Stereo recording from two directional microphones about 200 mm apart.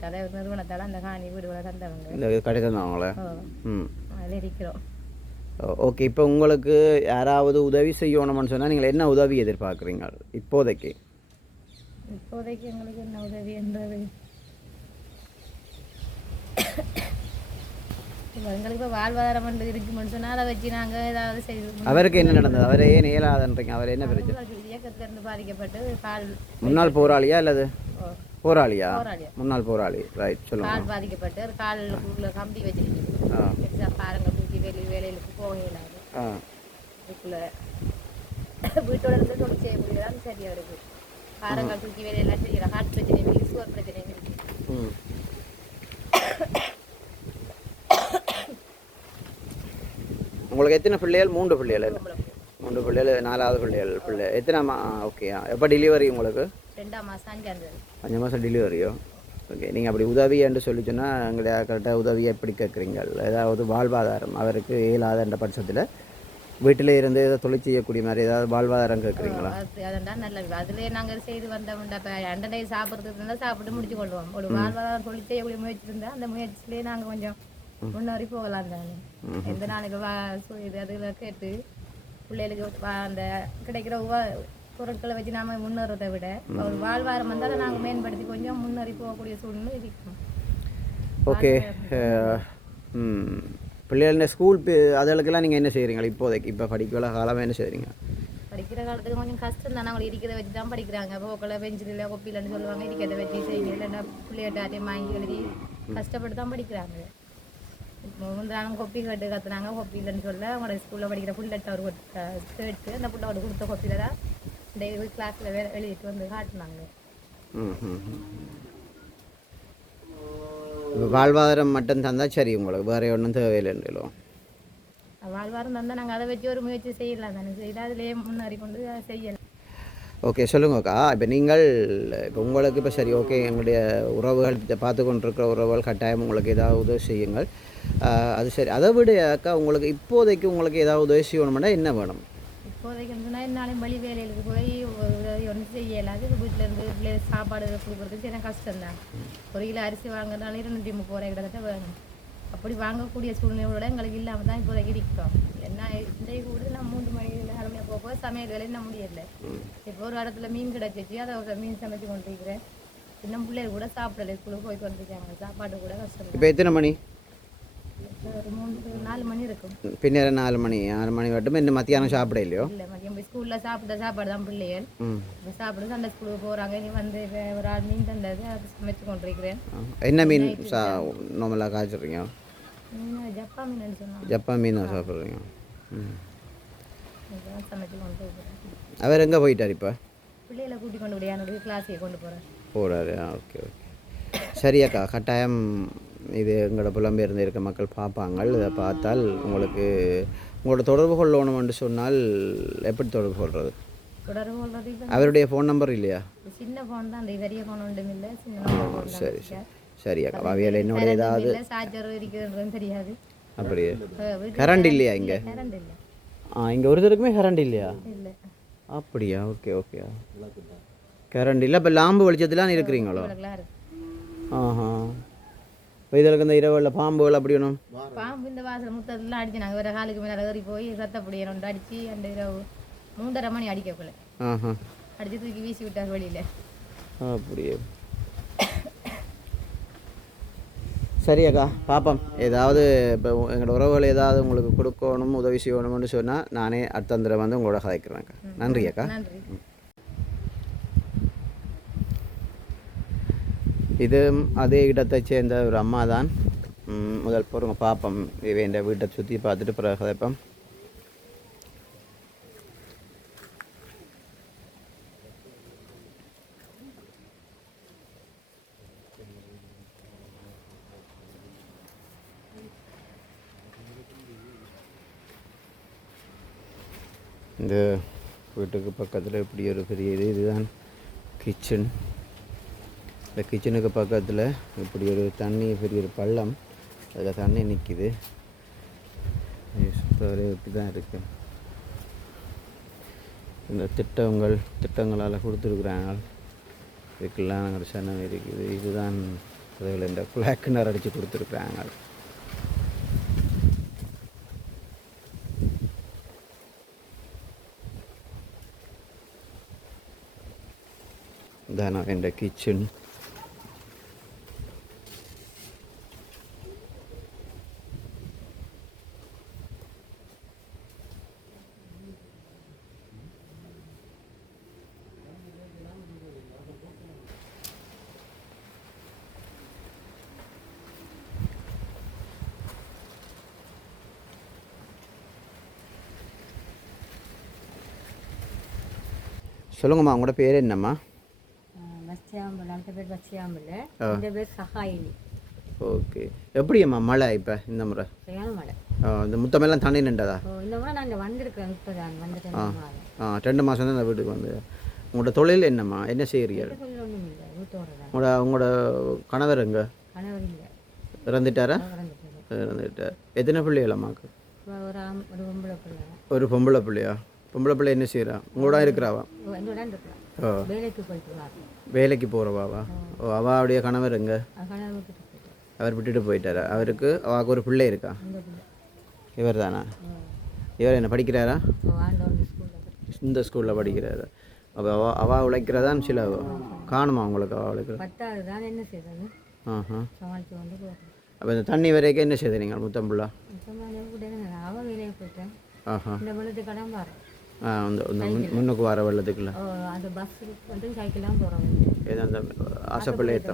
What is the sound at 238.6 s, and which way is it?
Cough, 5° right (ahead or behind).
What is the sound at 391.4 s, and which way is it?
Speech, centre (ahead or behind).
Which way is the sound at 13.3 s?
5° right (ahead or behind).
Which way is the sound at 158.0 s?
5° right (ahead or behind).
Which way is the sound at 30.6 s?
5° right (ahead or behind).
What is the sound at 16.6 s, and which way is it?
Cough, centre (ahead or behind).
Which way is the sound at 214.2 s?
5° right (ahead or behind).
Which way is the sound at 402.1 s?
5° left (ahead or behind).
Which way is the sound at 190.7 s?
5° right (ahead or behind).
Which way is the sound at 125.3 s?
Centre (ahead or behind).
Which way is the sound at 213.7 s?
5° left (ahead or behind).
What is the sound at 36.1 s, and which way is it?
Speech, 10° left (ahead or behind).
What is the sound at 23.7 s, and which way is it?
Speech, 10° left (ahead or behind).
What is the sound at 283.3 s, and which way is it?
Speech, centre (ahead or behind).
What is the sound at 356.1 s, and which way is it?
A man's voice, 5° left (ahead or behind).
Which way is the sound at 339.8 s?
Centre (ahead or behind).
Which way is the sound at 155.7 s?
5° right (ahead or behind).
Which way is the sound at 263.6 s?
15° left (ahead or behind).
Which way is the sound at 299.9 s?
Centre (ahead or behind).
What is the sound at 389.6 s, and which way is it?
Speech, 5° left (ahead or behind).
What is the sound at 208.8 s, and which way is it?
Speech, centre (ahead or behind).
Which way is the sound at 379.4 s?
Centre (ahead or behind).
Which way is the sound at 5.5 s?
5° left (ahead or behind).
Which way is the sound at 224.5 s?
10° right (ahead or behind).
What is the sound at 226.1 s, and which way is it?
A man's voice, 10° right (ahead or behind).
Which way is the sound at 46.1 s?
Centre (ahead or behind).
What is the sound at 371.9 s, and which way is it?
A man's voice, centre (ahead or behind).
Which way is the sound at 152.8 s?
Centre (ahead or behind).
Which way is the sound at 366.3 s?
Centre (ahead or behind).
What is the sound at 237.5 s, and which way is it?
Speech, centre (ahead or behind).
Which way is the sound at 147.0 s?
5° right (ahead or behind).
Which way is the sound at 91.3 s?
10° left (ahead or behind).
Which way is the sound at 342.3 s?
10° right (ahead or behind).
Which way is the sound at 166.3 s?
Centre (ahead or behind).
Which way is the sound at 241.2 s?
15° left (ahead or behind).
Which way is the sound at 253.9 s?
5° left (ahead or behind).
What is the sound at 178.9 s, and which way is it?
Speech, 5° right (ahead or behind).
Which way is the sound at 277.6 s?
Centre (ahead or behind).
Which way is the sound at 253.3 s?
10° left (ahead or behind).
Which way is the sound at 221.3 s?
10° left (ahead or behind).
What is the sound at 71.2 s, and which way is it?
A woman's voice, 5° right (ahead or behind).